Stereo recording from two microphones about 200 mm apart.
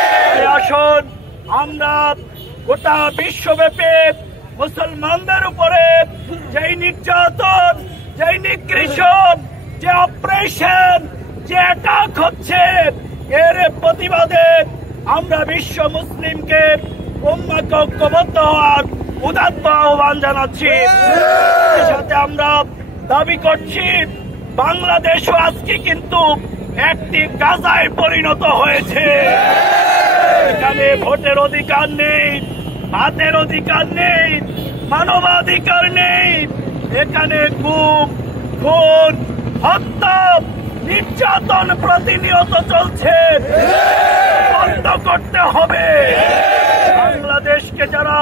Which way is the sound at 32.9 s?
5° right (ahead or behind).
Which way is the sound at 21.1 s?
15° left (ahead or behind).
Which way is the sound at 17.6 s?
10° right (ahead or behind).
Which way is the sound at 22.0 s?
5° right (ahead or behind).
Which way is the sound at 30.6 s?
5° right (ahead or behind).